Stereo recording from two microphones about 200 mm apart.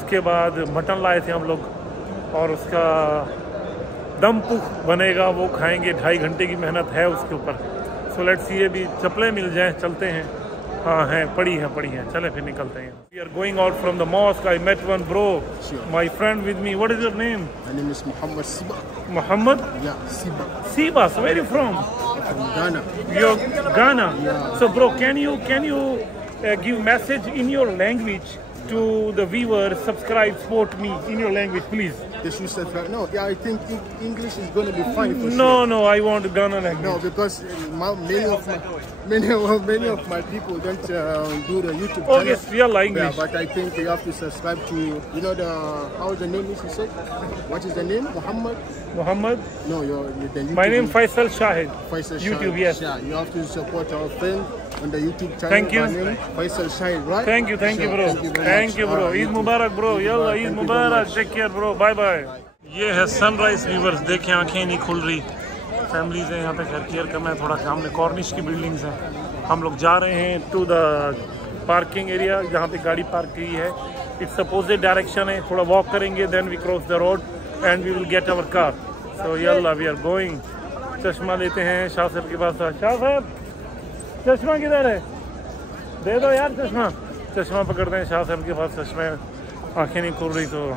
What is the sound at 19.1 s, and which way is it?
A man's voice, 5° left (ahead or behind).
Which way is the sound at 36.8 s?
20° left (ahead or behind).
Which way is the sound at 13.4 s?
5° left (ahead or behind).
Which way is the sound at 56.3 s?
15° left (ahead or behind).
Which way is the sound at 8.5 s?
10° left (ahead or behind).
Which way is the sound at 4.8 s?
10° left (ahead or behind).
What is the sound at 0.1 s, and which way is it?
A man's voice, 10° left (ahead or behind).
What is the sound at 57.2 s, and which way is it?
Speech, centre (ahead or behind).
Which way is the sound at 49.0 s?
5° left (ahead or behind).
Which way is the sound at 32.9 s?
20° left (ahead or behind).